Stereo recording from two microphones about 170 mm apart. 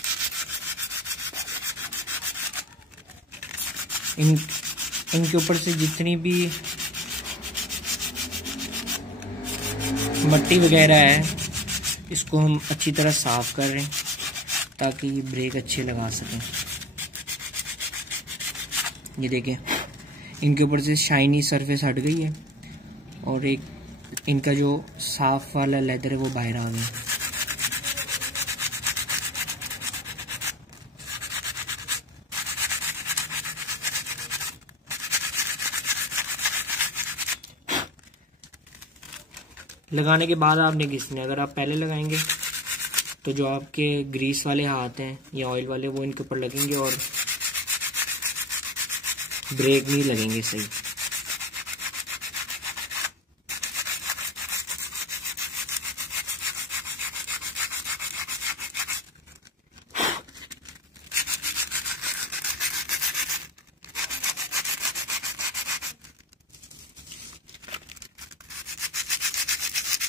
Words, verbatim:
इन इनके ऊपर से जितनी भी मट्टी वगैरह है इसको हम अच्छी तरह साफ कर रहे हैं ताकि ब्रेक अच्छे लगा सकें। ये देखें इनके ऊपर से शाइनी सरफेस हट गई है और एक इनका जो साफ वाला लेदर है वो बाहर आ गया। लगाने के बाद आपने घिसना, अगर आप पहले लगाएंगे तो जो आपके ग्रीस वाले हाथ हैं या ऑयल वाले वो इनके ऊपर लगेंगे और ब्रेक नहीं लगेंगे सही।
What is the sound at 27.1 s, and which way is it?
Rub, 15° right (ahead or behind).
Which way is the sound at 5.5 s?
35° right (ahead or behind).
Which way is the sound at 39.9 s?
45° right (ahead or behind).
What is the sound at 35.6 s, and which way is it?
Rub, 15° right (ahead or behind).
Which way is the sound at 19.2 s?
60° right (ahead or behind).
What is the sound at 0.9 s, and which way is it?
Rub, 15° right (ahead or behind).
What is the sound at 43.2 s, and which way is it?
Speech, 50° right (ahead or behind).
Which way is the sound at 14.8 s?
55° right (ahead or behind).